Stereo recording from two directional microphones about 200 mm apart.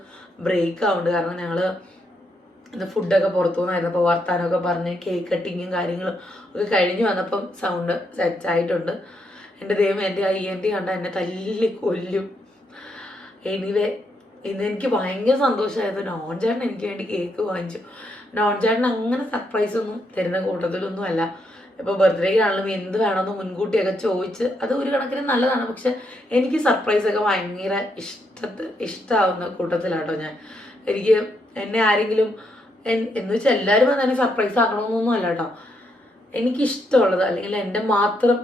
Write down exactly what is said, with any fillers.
Break ആവുന്നുണ്ട്. കാരണം ഞങ്ങൾ ഇത് ഫുഡൊക്കെ പുറത്തുനിന്നായിരുന്നപ്പോൾ വർത്താനമൊക്കെ പറഞ്ഞ് കേക്ക് കട്ടിങ്ങും കാര്യങ്ങളും ഒക്കെ കഴിഞ്ഞ് വന്നപ്പം സൗണ്ട് സെറ്റായിട്ടുണ്ട്. എൻ്റെ ദൈവം എൻ്റെ ഐ എൻ ടി കണ്ട എന്നെ തല്ലി കൊല്ലും. എനിവേ ഇന്ന് എനിക്ക് ഭയങ്കര സന്തോഷമായത് നോൺ ചേട്ടൻ എനിക്ക് വേണ്ടി കേക്ക് വാങ്ങിച്ചു. നോൺ ചേട്ടൻ അങ്ങനെ സർപ്രൈസ് ഒന്നും തരുന്ന കൂട്ടത്തിലൊന്നും അല്ല. ഇപ്പോൾ ബർത്ത്ഡേക്കാണെങ്കിലും എന്ത് വേണമെന്ന് മുൻകൂട്ടിയൊക്കെ ചോദിച്ച് അത് ഒരു കണക്കിന് നല്ലതാണ്. പക്ഷെ എനിക്ക് സർപ്രൈസൊക്കെ ഭയങ്കര ഇഷ്ടത്ത് ഇഷ്ടമാവുന്ന കൂട്ടത്തിലാട്ടോ ഞാൻ. എനിക്ക് എന്നെ ആരെങ്കിലും എന്ന് വെച്ചാൽ എല്ലാവരും തന്നെ സർപ്രൈസ് ആക്കണമെന്നൊന്നും അല്ല കേട്ടോ. എനിക്കിഷ്ടമുള്ളത് അല്ലെങ്കിൽ എൻ്റെ മാത്രം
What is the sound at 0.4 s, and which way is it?
Speech, 5° left (ahead or behind).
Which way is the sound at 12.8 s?
5° left (ahead or behind).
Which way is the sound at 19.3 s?
5° left (ahead or behind).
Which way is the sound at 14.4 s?
5° left (ahead or behind).